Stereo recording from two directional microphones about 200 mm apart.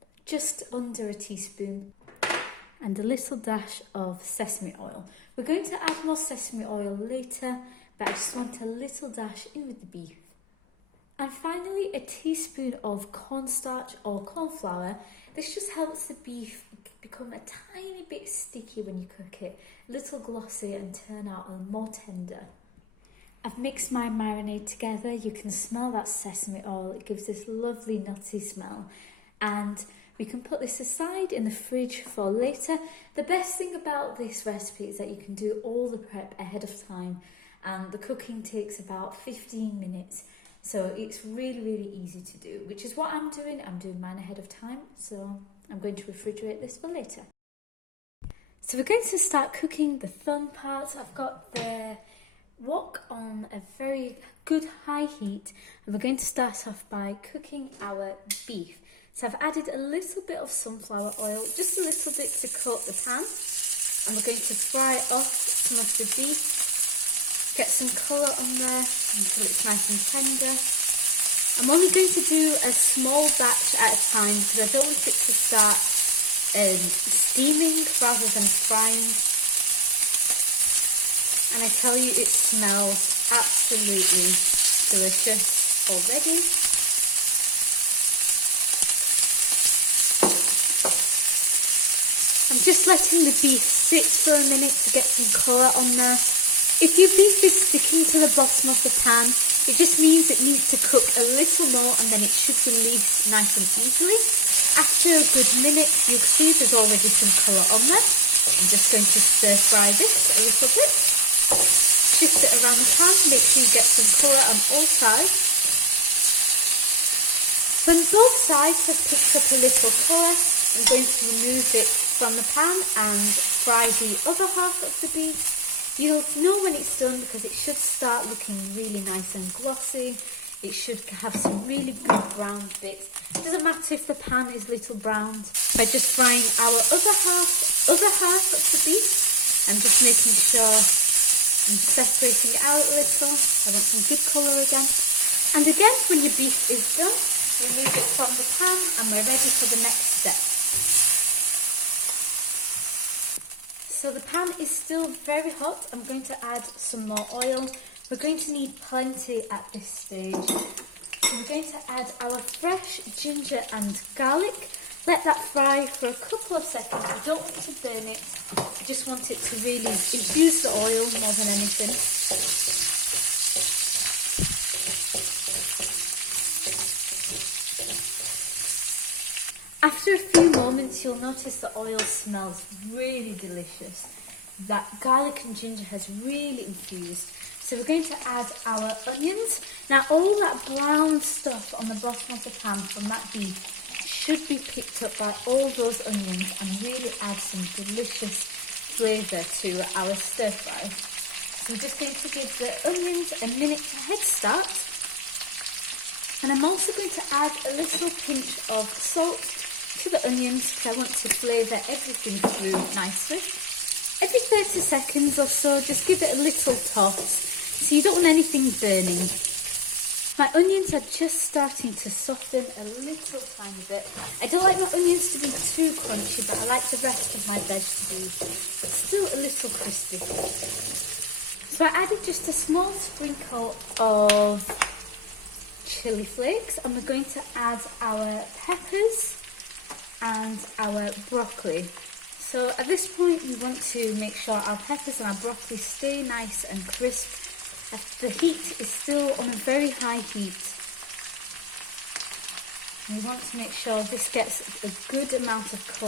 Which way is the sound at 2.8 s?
45° left (ahead or behind).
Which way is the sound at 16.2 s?
50° left (ahead or behind).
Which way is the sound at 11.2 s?
45° left (ahead or behind).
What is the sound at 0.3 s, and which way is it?
A woman's voice, 40° left (ahead or behind).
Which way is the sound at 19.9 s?
45° left (ahead or behind).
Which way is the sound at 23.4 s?
40° left (ahead or behind).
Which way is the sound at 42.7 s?
45° left (ahead or behind).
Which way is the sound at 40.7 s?
45° left (ahead or behind).